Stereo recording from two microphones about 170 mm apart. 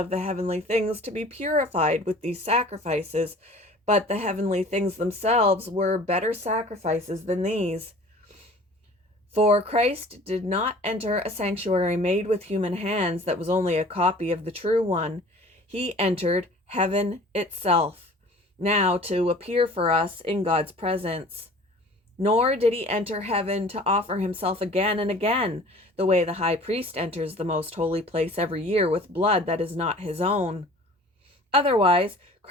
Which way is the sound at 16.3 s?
40° right (ahead or behind).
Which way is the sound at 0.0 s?
35° right (ahead or behind).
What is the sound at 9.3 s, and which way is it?
Speech, 40° right (ahead or behind).